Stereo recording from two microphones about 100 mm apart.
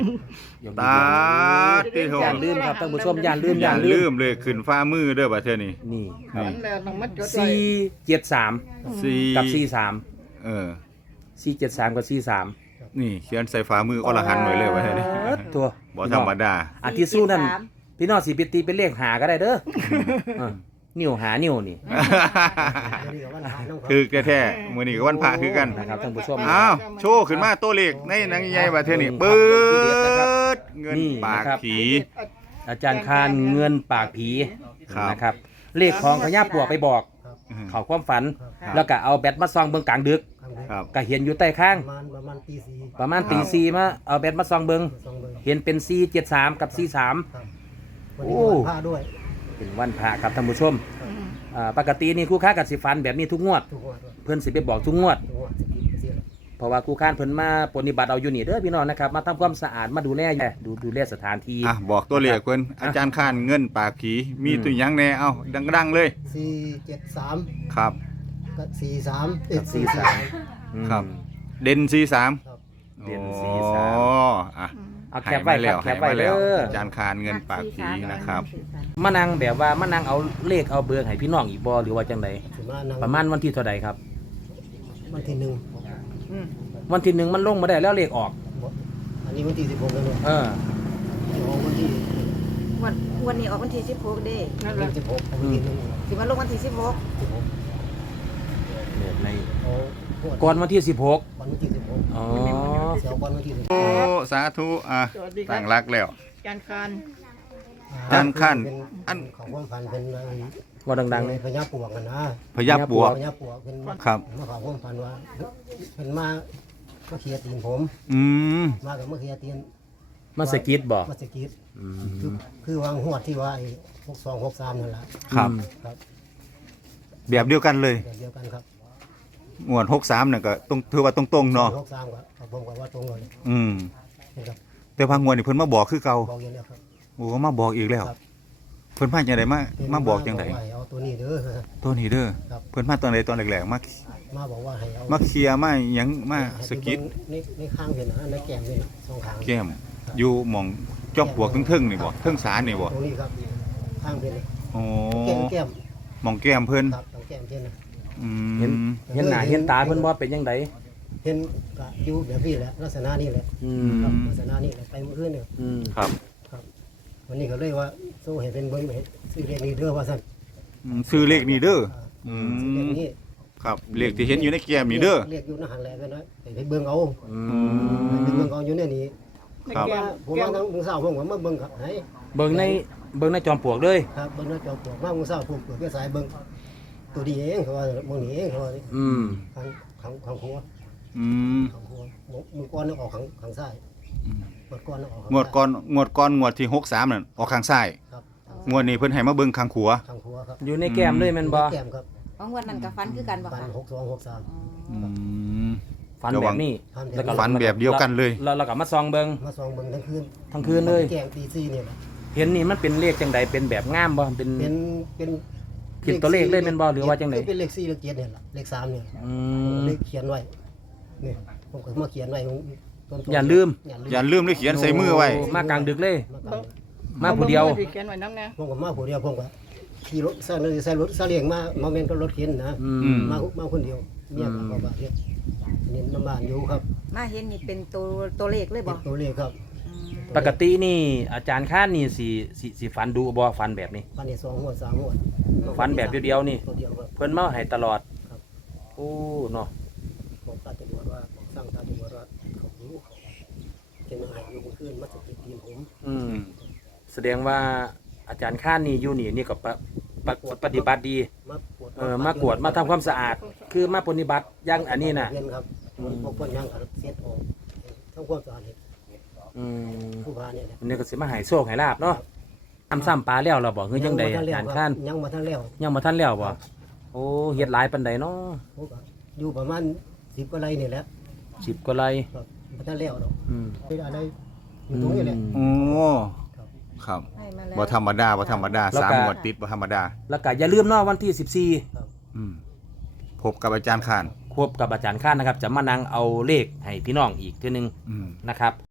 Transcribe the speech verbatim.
ตาที่โหอย่าลืมครับท่านผู้ชมอย่าลืมอย่าลืมเลยขึ้นฟ้ามือเด้อบัดเทื่อนี้นี่สี่เจ็ดสามกับสี่สามเออสี่เจ็ดสามกับสี่สามนี่เขียนใส่ฟ้ามืออรหันต์ไว้เลยบัดเทื่อนี้ตัวบ่ธรรมดาอันที่สู้นั่นพี่น้องสิไปตีเป็นเลขหาก็ได้เด้อนิ้วหานิ้วนี่คือแท้ๆมื้อนี้ก็วันพระคือกันนะครับท่านผู้ชมอ้าวโชว์ขึ้นมาตัวเลขในหนังใหญ่บัดเทื่อนี้เปิดเงินปากผีอาจารย์คานเงินปากผีนะครับเลขของพญาปวกไปบอกเขาความฝันแล้วก็เอาแบตมาส่องเบิ่งกลางดึกก็เห็นอยู่ใต้ข้างประมาณตีสี่ประมาณตีสี่มาเอาแบตมาส่องเบิ่งเห็นเป็นสี่เจ็ดสามกับสี่สามโอ้ผ้าด้วยเป็นวันพระครับท่านผู้ชมปกตินี่คู่ค้ากับสิฟันแบบนี้ทุกงวดเพิ่นสิไปบอกทุกงวดเพราะว่าคู่ค้าเพิ่นมาปฏิบัติเอาอยู่นี่เด้อพี่น้องนะครับมาทำความสะอาดมาดูแลดูดูแลสถานที่อ่ะบอกตัวเลขเพิ่นอาจารย์คานเงินปากผีมีตัวหยังแน่เอ้าดังๆเลยสี่เจ็ดสามครับก็สี่สามกับสี่สามครับเด่นสี่สามเด่นสี่สามอ๋ออ่ะเอาแคปไว้แล้วแคปไว้แล้วอาจารย์คานเงินปากผีนะครับมานั่งแบบว่ามานั่งเอาเลขเอาเบอร์ให้พี่น้องอีกบ่หรือว่าจังไดประมาณวันที่เท่าใดครับวันที่หนึ่งวันที่หนึ่งมันลงมาได้แล้วเลขออกอันนี้วันที่สิบหกแล้วเออวันที่วันวันนี้ออกวันที่สิบหกเด้นั่นแหละสิบหกวันที่หนึ่งสิมาลงวันที่สิบหกเนี่ยในก่อนวันที่สิบหกก่อนวันที่สิบหกอ๋อเดี๋ยวก่อนวันที่สิบหกโอ้สาธุอ่ะตั้งรักแล้วอาจารย์คานอาจารย์คานอันของความฝันเป็นว่าดังๆเลยพญาปวกกันนะพญาปวกพญาปวกเป็นครับมาขอความฝันว่าเป็นมามาเคลียร์ตีนผมอืมมากับมาเคลียร์ตีนมาสกิดบอกมาสกิดคือคือวางหัวที่ว่าไอ้หกสองหกสามนั่นแหละครับครับแบบเดียวกันเลยแบบเดียวกันครับงวดหกสามเนี่ยก็ตรงถือว่าตรงๆเนาะหกสามก็ผมก็ว่าตรงเลยอืมแต่พังงวดนี่เพิ่นมาบอกคือเก่าบอกอย่างนี้ครับโอ้มาบอกอีกแล้วเพิ่นมาจังได๋มามาบอกจังได๋เอาตัวนี้เด้อตัวนี้เด้อเพิ่นมาตอนใดตอนแรกๆมามาบอกว่าให้เอามาเคลียร์มาหยังมาสกิดนี่นี่ข้างเห็นนะในแก้มนี่สองข้างแก้มอยู่หม่องจอมปลวกทึ่งๆนี่บ่ทึ่งศาลนี่บ่ตรงนี้ครับข้างเพิ่นโอ้แก้มแก้มหม่องแก้มเพิ่นครับตรงแก้มเพิ่นน่ะอืมเห็นเห็นหน้าเห็นตาเพิ่นบ่เป็นจังได๋เห็นก็อยู่แบบนี้แหละลักษณะนี้แหละอืมลักษณะนี้แหละไปเมื่อคืนนี่อืมครับครับวันนี้ก็เลยว่าโซ่เห็นเป็นเบิ่งเห็นซื้อเลขนี้เด้อว่าซั่นอืมซื้อเลขนี้เด้ออืมเลขนี้ครับเลขที่เห็นอยู่ในแก้มนี่เด้อเลขอยู่ในหันแหละเพิ่นนะไปเบิ่งเอาอืมไปเบิ่งเอาอยู่ในนี้ครับผมมาทั้งมื้อเช้าผมก็มาเบิ่งครับให้เบิ่งในเบิ่งในจอมปลวกเลยครับเบิ่งในจอมปลวกมามื้อเช้าผมเปิดสายเบิ่งตัวนี้เองเขาว่ามื้อนี้เองเขาว่าอืมข้างข้างข้างหัวอืมข้างหัวมือก้อนออกข้างข้างซ้ายงวดก้อนออกงวดก้อนงวดก้อนงวดที่หกสามนั่นออกข้างซ้ายครับงวดนี้เพิ่นให้มาเบิ่งข้างขวาข้างขวาครับอยู่ในแก้มเลยแม่นบ่แก้มครับของงวดนั้นกับฟันคือกันบ่ค่ะหกสอง หกสามอืมฟันแบบนี้แล้วก็ฟันแบบเดียวกันเลยแล้วเราก็มาซองเบิ่งมาซองเบิ่งทั้งคืนทั้งคืนเลยแก้มตีสี่นี่เห็นนี่มันเป็นเลขจังได๋เป็นแบบงามบ่เป็นเป็นเป็นเขียนตัวเลขเลยแม่นบ่หรือว่าจังได๋เป็นเลขสี่เลขเจ็ดนี่ล่ะเลขสามนี่อืมเลขเขียนไว้นี่ผมก็มาเขียนไว้อย่าลืมอย่าลืมเลยเขียนใส่มือไว้มากลางดึกเลยมาผู้เดียวเขียนไว้นำแน่ผมก็มาผู้เดียวผมก็ขี่รถซาเล้งใส่รถซาเล้งมามาแม่นก็รถเข็นนะมามาคนเดียวเมียก็บ่เฮ็ดนี่น้ำบ้านอยู่ครับมาเห็นนี่เป็นตัวตัวเลขเลยบ่ตัวเลขครับปกตินี่อาจารย์ค้านนี่สิสิสิฟันดูบ่ฟันแบบนี้ฟันนี่สองหัวสามหัวฟันแบบเดียวๆนี่เพิ่นมาให้ตลอดโอ้เนาะผมตัดจะบอกว่าผมสร้างตัดจะบอกว่าเขารู้เห็นอะไรอยู่เมื่อคืนมาสะกิดตีนผมอืมแสดงว่าอาจารย์ค้านนี่อยู่นี่นี่ก็ปฏิบัติดีเออมากวดมาทำความสะอาดคือมาปฏิบัติอย่างอันนี้น่ะเรียนครับพวกคนยังเสียดออกทำความสะอาดอืมผู้พาเนี่ยนี่ก็สิมาให้โชคให้ลาบเนาะทำซ้ำปลาแล้วเราบอกเฮ้ยยังใดอาจารย์ค้านยังมาทันแล้วยังมาทันแล้วบ่โอ้เฮ็ดหลายปานใดเนาะอยู่ประมาณสิบกว่าไร่นี่แหละสิบกว่าไร่ครับมาทันแล้วเนาะอืมเป็นอะไรอยู่ตรงนี้แหละโอ้ครับบ่ธรรมดาบ่ธรรมดาสามงวดติดบ่ธรรมดาแล้วก็อย่าลืมเนาะวันที่สิบสี่อืมพบกับอาจารย์ค้านพบกับอาจารย์ค้านนะครับจะมานั่งเอาเลขให้พี่น้องอีกทีนึงนะครับ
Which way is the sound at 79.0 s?
10° left (ahead or behind).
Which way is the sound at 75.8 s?
15° left (ahead or behind).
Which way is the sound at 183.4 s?
Centre (ahead or behind).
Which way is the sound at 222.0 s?
15° left (ahead or behind).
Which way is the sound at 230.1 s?
5° left (ahead or behind).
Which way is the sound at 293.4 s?
25° left (ahead or behind).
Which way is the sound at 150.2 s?
15° left (ahead or behind).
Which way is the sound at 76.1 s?
5° right (ahead or behind).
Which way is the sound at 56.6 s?
30° left (ahead or behind).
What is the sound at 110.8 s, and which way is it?
A man's voice, 25° left (ahead or behind).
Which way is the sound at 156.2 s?
20° left (ahead or behind).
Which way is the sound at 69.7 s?
20° left (ahead or behind).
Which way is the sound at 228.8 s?
15° left (ahead or behind).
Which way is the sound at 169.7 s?
20° left (ahead or behind).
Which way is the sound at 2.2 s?
30° left (ahead or behind).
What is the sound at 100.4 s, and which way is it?
Speech, 20° left (ahead or behind).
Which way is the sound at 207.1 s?
10° left (ahead or behind).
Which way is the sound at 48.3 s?
30° left (ahead or behind).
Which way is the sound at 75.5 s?
5° left (ahead or behind).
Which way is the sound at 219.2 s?
20° left (ahead or behind).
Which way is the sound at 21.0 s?
30° left (ahead or behind).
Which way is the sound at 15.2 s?
30° left (ahead or behind).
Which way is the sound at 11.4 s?
30° left (ahead or behind).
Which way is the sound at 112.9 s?
15° left (ahead or behind).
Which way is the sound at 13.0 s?
5° left (ahead or behind).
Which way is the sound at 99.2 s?
25° left (ahead or behind).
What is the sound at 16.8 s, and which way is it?
Speech, 25° left (ahead or behind).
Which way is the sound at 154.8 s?
10° left (ahead or behind).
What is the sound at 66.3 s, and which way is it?
Speech, 35° left (ahead or behind).